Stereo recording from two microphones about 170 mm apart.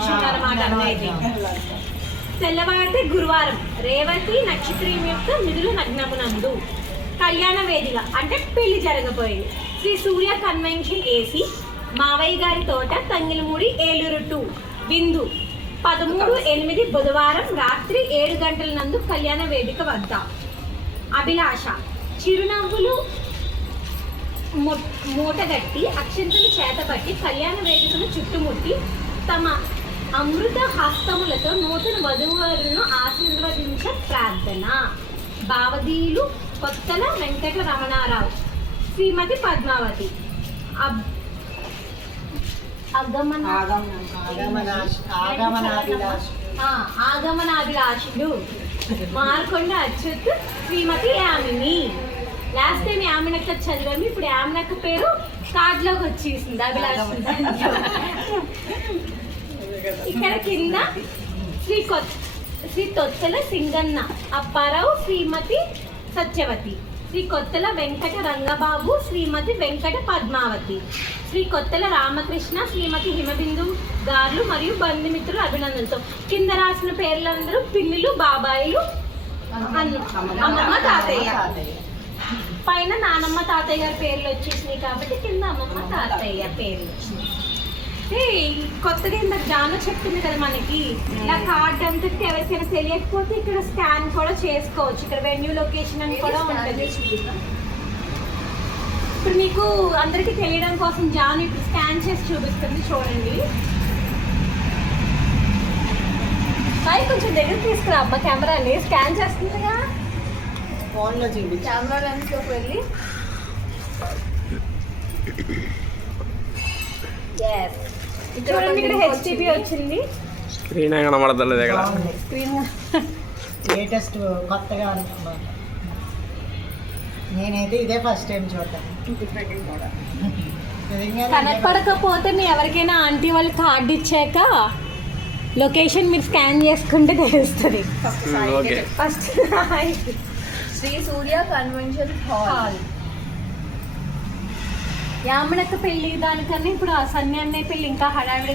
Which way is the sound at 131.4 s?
15° left (ahead or behind).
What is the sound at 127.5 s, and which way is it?
Speech, 5° right (ahead or behind).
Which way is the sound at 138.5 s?
5° right (ahead or behind).